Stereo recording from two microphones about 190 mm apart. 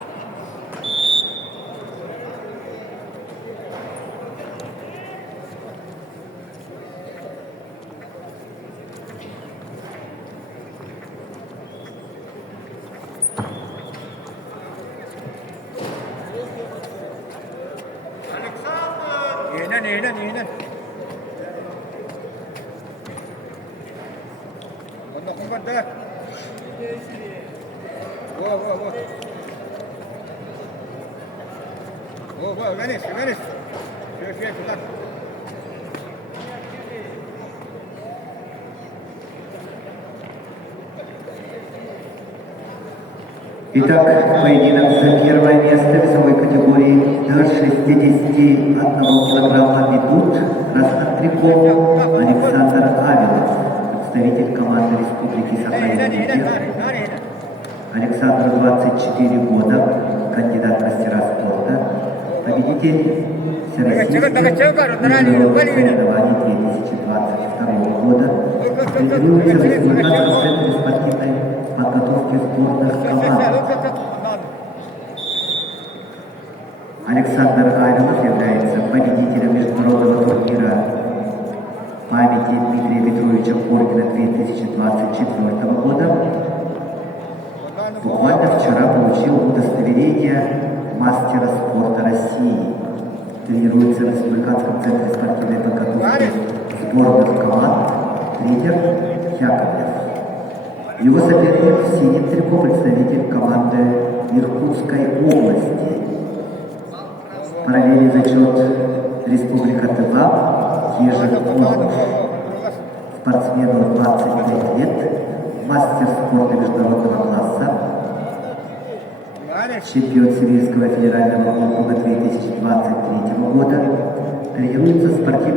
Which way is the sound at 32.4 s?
65° left (ahead or behind).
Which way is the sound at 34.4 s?
65° left (ahead or behind).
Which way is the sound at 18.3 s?
65° left (ahead or behind).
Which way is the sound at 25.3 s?
60° left (ahead or behind).